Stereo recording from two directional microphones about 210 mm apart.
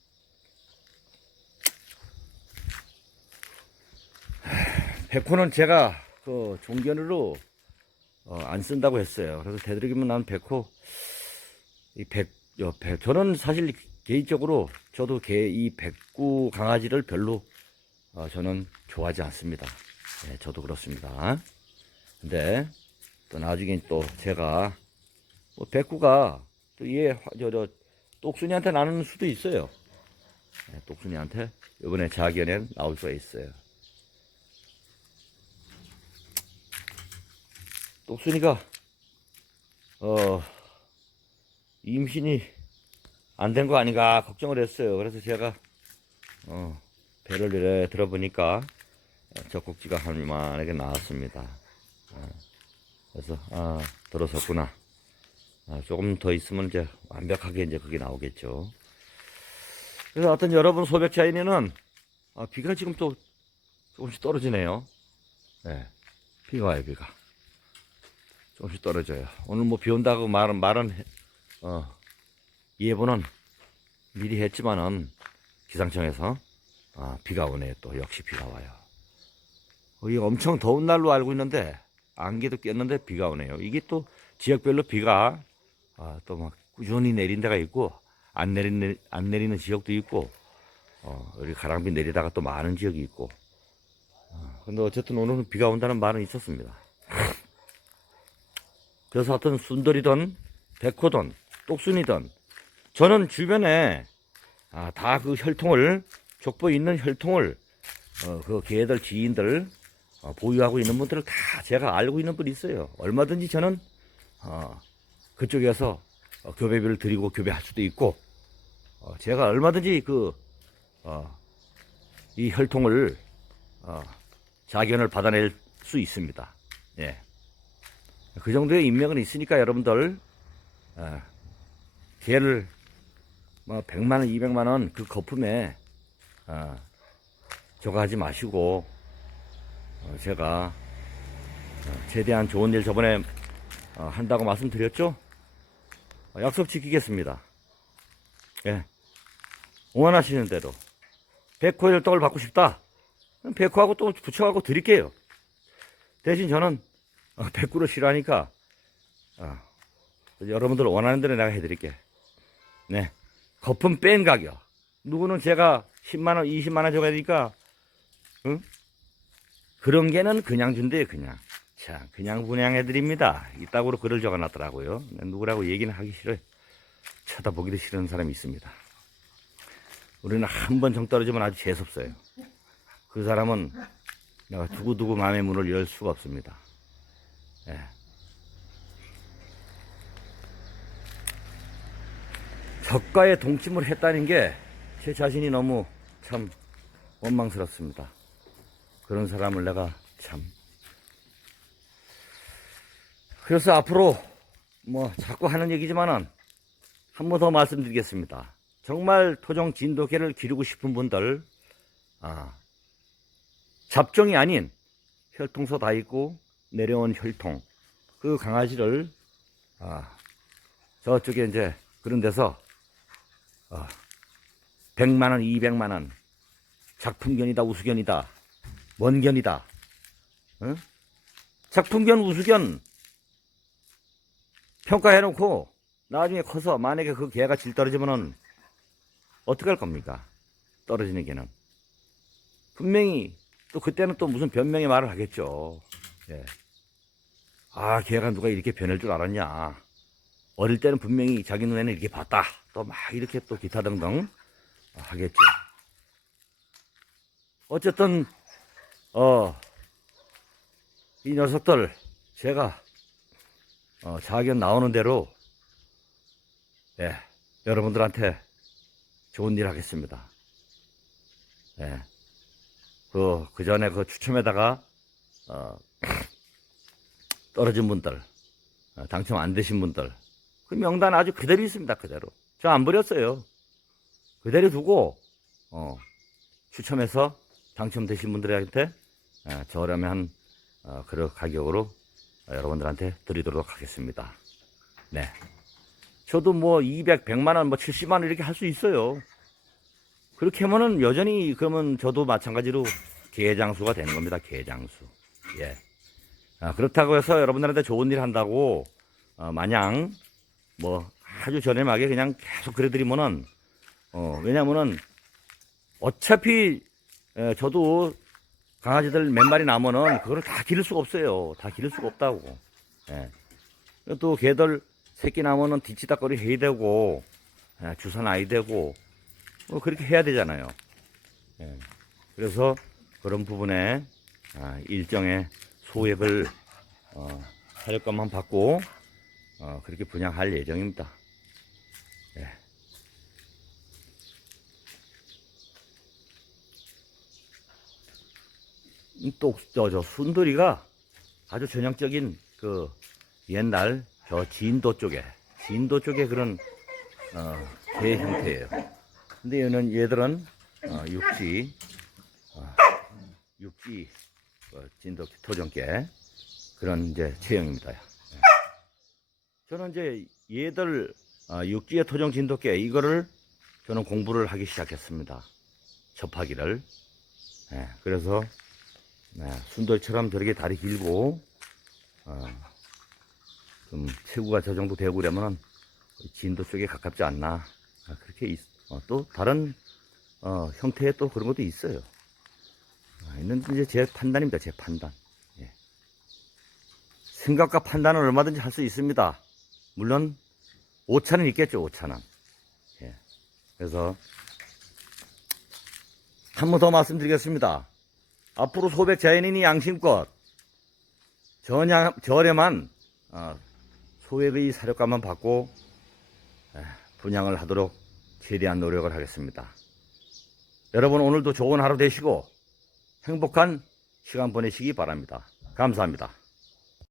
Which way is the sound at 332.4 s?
10° right (ahead or behind).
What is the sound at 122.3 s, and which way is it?
Speech, 10° right (ahead or behind).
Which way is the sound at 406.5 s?
15° right (ahead or behind).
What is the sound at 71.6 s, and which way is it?
Speech, centre (ahead or behind).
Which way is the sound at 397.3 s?
15° right (ahead or behind).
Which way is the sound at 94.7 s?
20° right (ahead or behind).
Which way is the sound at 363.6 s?
10° right (ahead or behind).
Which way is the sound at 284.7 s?
10° right (ahead or behind).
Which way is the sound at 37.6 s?
5° right (ahead or behind).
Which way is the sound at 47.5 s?
5° right (ahead or behind).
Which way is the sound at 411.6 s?
15° right (ahead or behind).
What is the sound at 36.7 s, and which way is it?
Typing, 5° left (ahead or behind).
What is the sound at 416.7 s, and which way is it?
Speech, 10° right (ahead or behind).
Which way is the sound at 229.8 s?
10° left (ahead or behind).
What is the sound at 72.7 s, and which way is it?
Speech, 10° right (ahead or behind).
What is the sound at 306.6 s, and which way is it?
A man's voice, 10° right (ahead or behind).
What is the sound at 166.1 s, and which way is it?
Speech, 10° right (ahead or behind).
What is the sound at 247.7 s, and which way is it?
Speech, 10° right (ahead or behind).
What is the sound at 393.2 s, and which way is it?
Speech, 10° right (ahead or behind).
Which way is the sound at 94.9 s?
20° right (ahead or behind).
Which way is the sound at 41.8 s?
5° right (ahead or behind).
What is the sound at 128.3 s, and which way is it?
Speech, 10° right (ahead or behind).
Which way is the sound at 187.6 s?
10° right (ahead or behind).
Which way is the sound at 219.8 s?
10° right (ahead or behind).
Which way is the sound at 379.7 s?
20° right (ahead or behind).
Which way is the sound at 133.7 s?
10° right (ahead or behind).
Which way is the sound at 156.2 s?
10° right (ahead or behind).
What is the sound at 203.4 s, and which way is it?
Speech, 15° right (ahead or behind).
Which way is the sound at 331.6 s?
20° right (ahead or behind).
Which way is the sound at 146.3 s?
10° right (ahead or behind).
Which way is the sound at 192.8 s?
10° right (ahead or behind).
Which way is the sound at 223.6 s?
10° right (ahead or behind).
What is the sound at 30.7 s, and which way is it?
Speech, 10° right (ahead or behind).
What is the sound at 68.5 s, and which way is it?
Speech, 5° right (ahead or behind).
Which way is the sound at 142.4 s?
10° right (ahead or behind).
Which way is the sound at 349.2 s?
15° right (ahead or behind).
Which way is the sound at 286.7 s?
10° right (ahead or behind).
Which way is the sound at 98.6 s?
10° right (ahead or behind).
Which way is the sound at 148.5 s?
10° right (ahead or behind).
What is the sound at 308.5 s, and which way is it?
Speech, 10° right (ahead or behind).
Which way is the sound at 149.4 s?
5° right (ahead or behind).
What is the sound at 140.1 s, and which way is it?
Speech, 10° right (ahead or behind).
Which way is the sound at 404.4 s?
10° right (ahead or behind).